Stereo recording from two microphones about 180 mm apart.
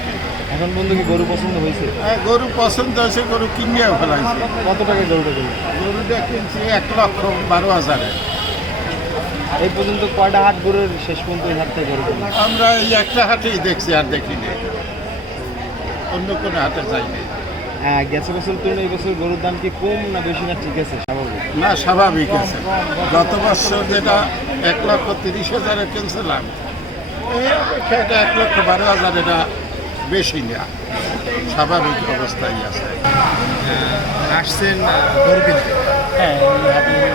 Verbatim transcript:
এখন বন্ধু কি গরু পছন্দ হয়েছে? হ্যাঁ গরু পছন্দ হয়েছে, গরু কিনেও ফেলাইছে। কত টাকা গরুটা কিনছে? গরুটা কিনছে এক লক্ষ বারো হাজারে। এই পর্যন্ত কয়টা হাট গরুর শেষ পর্যন্ত এই হাটটা গরু? আমরা এই একটা হাটেই দেখছি, আর দেখিনি, অন্য কোনো হাটে যাইনি। হ্যাঁ গেছে বছর তুলনায় এই বছর গরুর দাম কি কম না বেশি না ঠিক আছে? স্বাভাবিক না? স্বাভাবিক আছে। গত বছর যেটা এক লক্ষ তিরিশ হাজারে কিনছিলাম, এই অপেক্ষা এটা এক লক্ষ বারো হাজার, এটা বেশি না, স্বাভাবিক অবস্থায় আছে। আসছেন গরু কিনতে? হ্যাঁ।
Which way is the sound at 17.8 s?
45° right (ahead or behind).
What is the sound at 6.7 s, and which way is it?
Speech, centre (ahead or behind).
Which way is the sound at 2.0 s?
5° left (ahead or behind).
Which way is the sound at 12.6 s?
15° left (ahead or behind).